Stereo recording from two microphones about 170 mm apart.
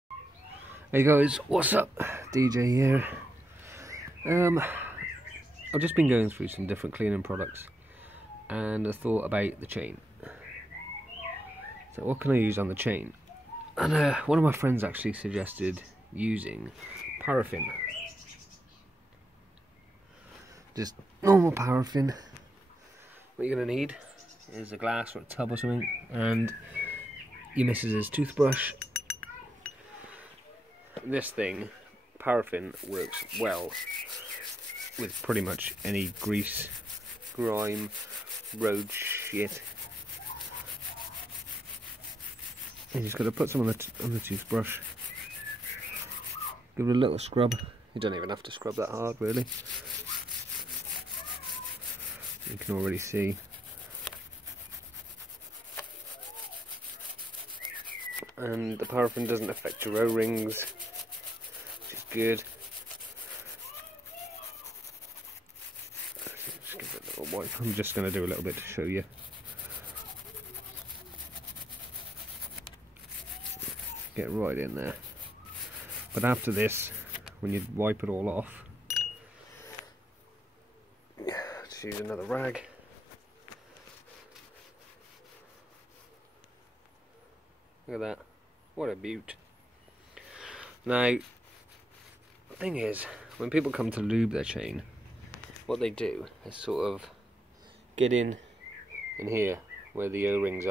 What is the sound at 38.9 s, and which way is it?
Speech, 15° right (ahead or behind).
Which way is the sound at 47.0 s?
35° right (ahead or behind).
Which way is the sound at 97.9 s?
45° right (ahead or behind).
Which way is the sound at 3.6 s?
15° right (ahead or behind).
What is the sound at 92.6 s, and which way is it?
Speech, 5° right (ahead or behind).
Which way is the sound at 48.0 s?
25° right (ahead or behind).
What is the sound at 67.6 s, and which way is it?
Speech, 10° right (ahead or behind).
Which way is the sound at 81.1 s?
20° left (ahead or behind).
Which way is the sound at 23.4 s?
5° right (ahead or behind).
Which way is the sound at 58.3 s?
10° right (ahead or behind).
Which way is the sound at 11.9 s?
10° right (ahead or behind).